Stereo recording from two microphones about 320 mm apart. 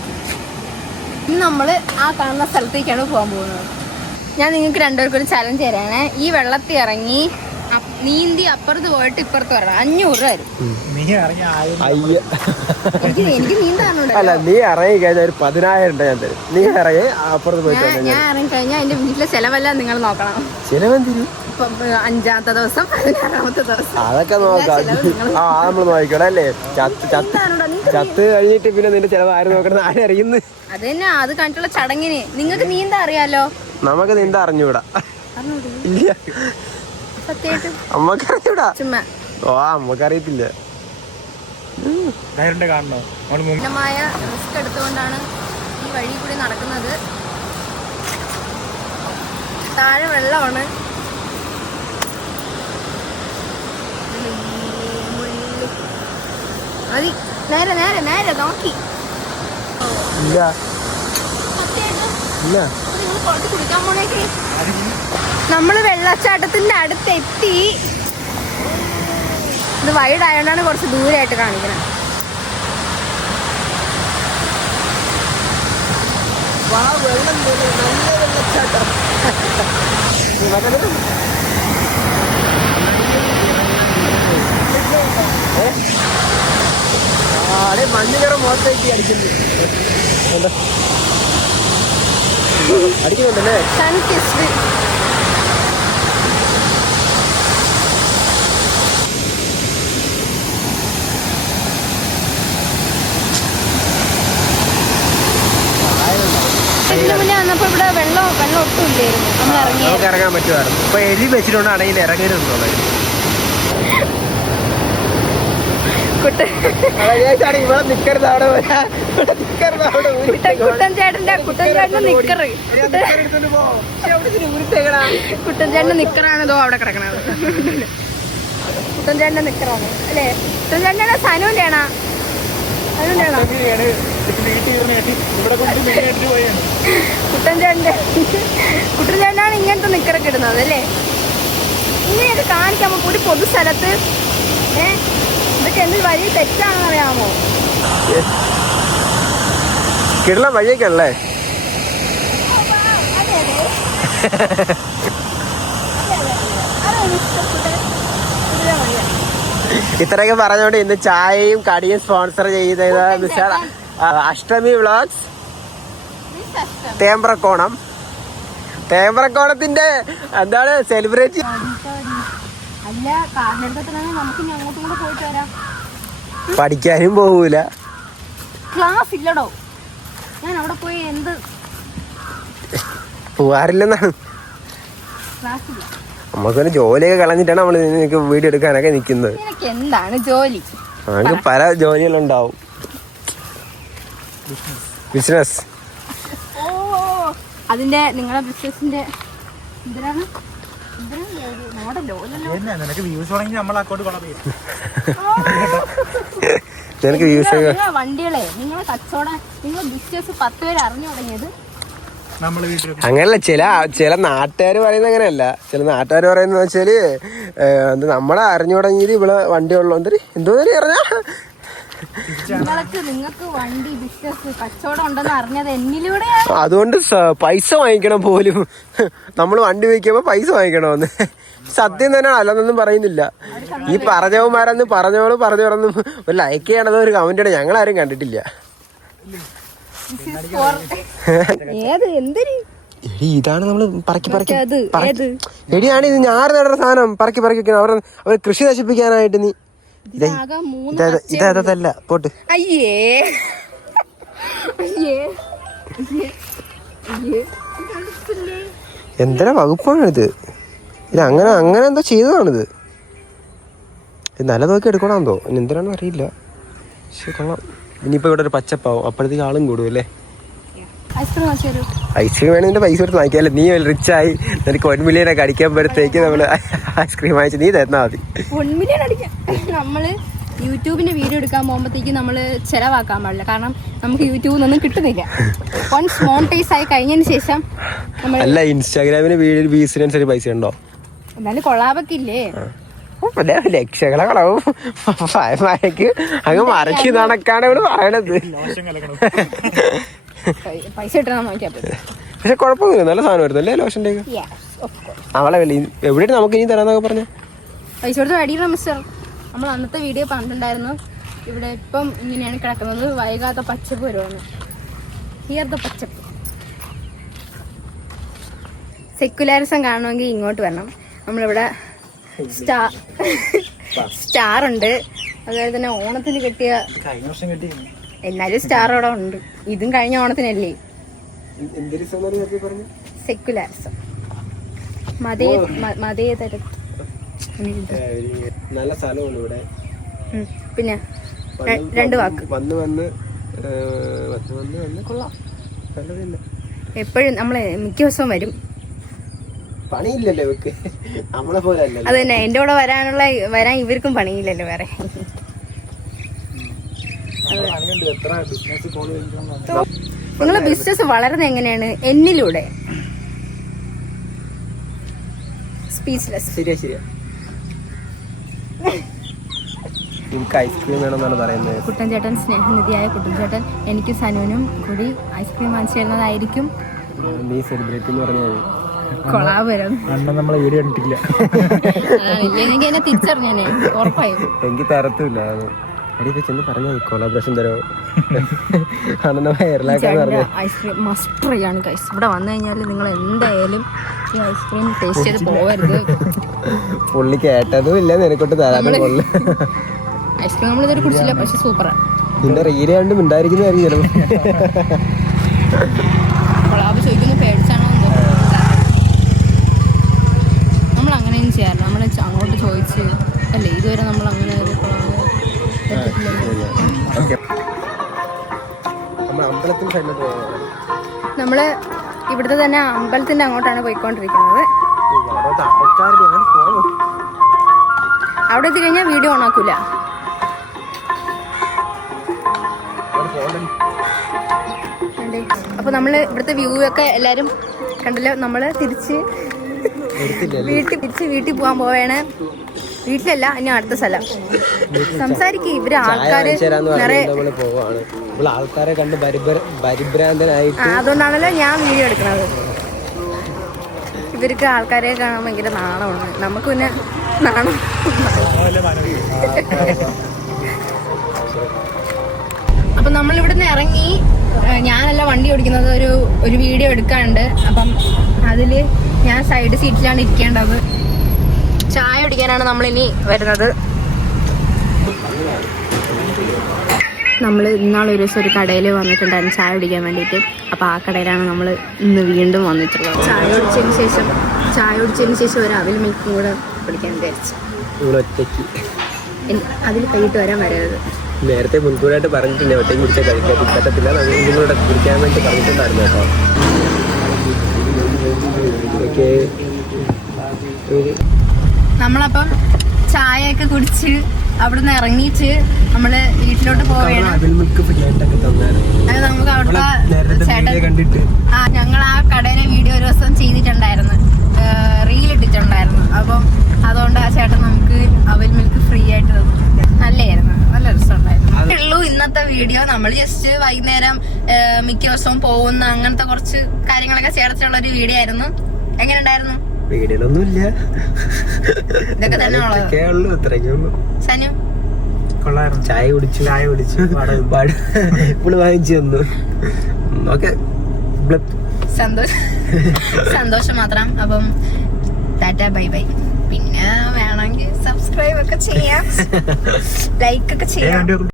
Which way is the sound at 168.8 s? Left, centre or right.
Centre.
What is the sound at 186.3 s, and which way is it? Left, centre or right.
Speech, centre.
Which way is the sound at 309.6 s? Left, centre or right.
Centre.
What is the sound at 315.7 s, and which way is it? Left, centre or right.
A woman's voice, centre.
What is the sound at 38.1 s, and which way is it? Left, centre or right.
Speech, centre.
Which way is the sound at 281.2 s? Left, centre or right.
Centre.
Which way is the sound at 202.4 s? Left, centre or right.
Centre.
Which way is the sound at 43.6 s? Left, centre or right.
Centre.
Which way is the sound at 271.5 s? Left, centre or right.
Right.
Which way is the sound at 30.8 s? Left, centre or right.
Centre.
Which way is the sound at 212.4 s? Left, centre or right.
Centre.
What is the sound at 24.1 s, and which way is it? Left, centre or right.
Speech, centre.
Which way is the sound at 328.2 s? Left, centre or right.
Centre.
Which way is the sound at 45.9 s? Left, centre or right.
Centre.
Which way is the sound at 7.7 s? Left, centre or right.
Right.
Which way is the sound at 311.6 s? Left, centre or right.
Centre.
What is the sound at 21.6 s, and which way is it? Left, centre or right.
Speech, centre.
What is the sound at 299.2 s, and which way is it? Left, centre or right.
Speech, centre.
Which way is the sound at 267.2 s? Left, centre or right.
Centre.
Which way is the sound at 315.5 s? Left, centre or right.
Centre.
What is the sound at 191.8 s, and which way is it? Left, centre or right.
Speech, centre.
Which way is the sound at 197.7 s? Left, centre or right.
Centre.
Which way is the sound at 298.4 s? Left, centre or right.
Right.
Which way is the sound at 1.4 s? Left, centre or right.
Centre.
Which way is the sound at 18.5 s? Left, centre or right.
Centre.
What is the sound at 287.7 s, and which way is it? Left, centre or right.
Speech, centre.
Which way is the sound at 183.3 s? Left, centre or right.
Centre.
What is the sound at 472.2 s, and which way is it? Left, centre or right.
Speech, centre.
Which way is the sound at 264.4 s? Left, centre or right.
Centre.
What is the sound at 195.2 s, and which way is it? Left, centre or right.
Speech, centre.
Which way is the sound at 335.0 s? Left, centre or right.
Centre.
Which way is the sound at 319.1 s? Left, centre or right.
Centre.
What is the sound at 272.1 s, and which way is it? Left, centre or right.
Speech, centre.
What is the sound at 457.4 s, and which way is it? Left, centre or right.
A woman's voice, centre.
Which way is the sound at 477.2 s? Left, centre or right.
Centre.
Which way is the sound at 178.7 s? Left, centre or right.
Centre.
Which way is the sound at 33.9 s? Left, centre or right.
Right.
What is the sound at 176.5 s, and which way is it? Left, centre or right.
Speech, centre.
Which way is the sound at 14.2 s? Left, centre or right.
Centre.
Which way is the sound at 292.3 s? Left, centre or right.
Centre.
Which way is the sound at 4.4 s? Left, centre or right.
Centre.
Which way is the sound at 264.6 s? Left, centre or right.
Centre.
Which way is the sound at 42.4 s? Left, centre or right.
Right.